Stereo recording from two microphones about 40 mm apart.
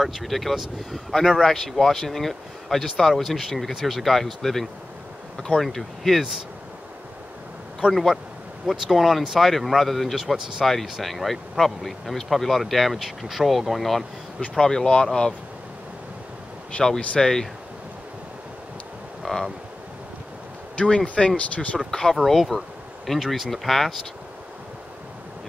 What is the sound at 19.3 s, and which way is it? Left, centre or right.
Speech, centre.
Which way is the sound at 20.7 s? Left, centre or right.
Left.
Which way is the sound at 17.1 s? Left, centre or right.
Centre.